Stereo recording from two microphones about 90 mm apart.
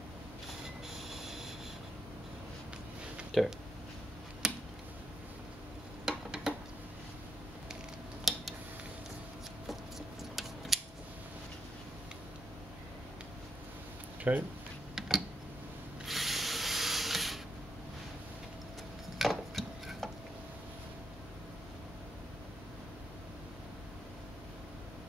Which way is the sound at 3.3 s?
Centre (ahead or behind).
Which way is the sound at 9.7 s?
Centre (ahead or behind).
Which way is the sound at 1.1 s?
5° right (ahead or behind).